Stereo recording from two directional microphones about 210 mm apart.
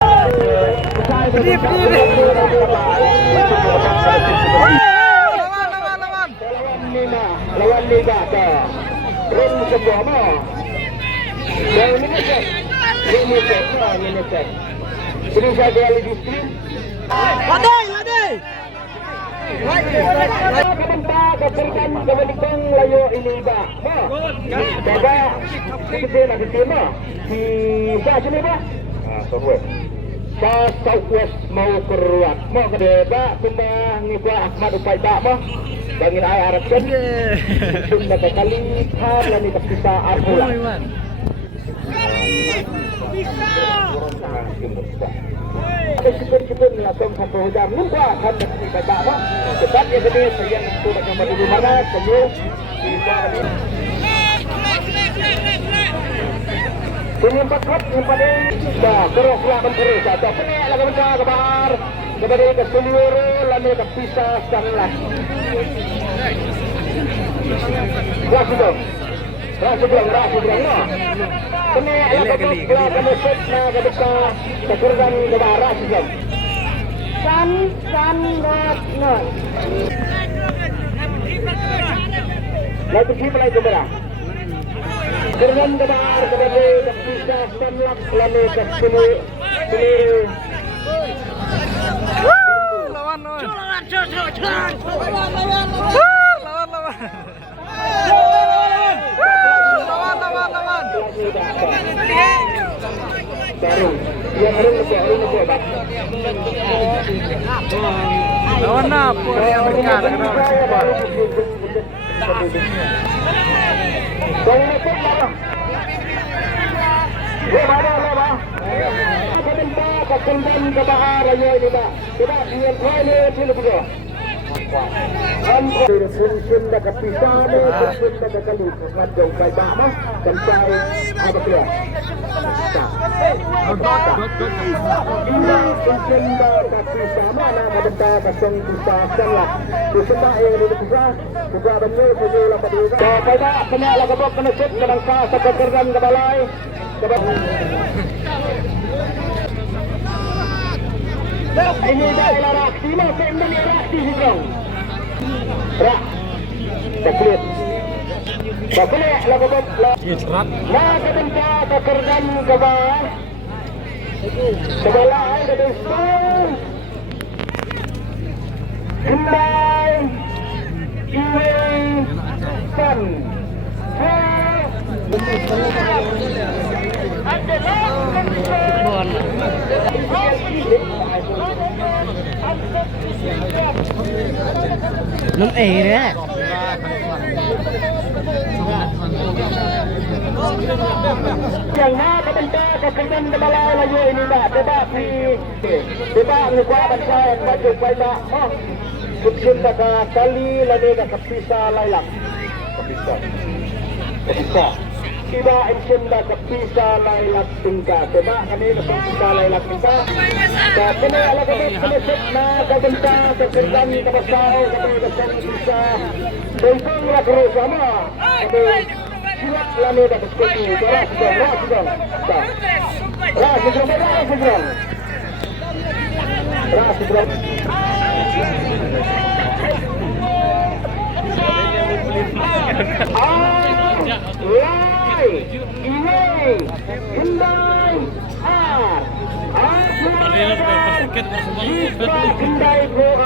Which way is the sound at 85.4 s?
40° left (ahead or behind).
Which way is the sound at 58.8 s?
45° left (ahead or behind).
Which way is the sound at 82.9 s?
55° left (ahead or behind).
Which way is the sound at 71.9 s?
45° left (ahead or behind).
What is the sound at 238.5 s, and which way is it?
Music, 60° left (ahead or behind).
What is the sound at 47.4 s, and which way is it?
Speech, 50° left (ahead or behind).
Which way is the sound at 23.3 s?
50° left (ahead or behind).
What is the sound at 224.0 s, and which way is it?
Speech, 45° left (ahead or behind).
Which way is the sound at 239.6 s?
50° left (ahead or behind).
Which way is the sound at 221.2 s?
45° left (ahead or behind).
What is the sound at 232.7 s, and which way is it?
Speech, 10° left (ahead or behind).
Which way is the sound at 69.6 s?
50° left (ahead or behind).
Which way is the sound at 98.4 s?
20° right (ahead or behind).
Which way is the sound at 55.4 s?
45° left (ahead or behind).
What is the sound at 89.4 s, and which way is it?
Music, 50° left (ahead or behind).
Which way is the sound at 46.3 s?
45° left (ahead or behind).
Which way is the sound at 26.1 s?
50° left (ahead or behind).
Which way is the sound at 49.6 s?
50° left (ahead or behind).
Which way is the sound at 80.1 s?
75° left (ahead or behind).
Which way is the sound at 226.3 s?
55° left (ahead or behind).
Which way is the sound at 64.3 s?
55° left (ahead or behind).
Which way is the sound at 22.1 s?
50° left (ahead or behind).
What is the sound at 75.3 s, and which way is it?
Speech, 45° left (ahead or behind).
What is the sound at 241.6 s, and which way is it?
Speech, 55° left (ahead or behind).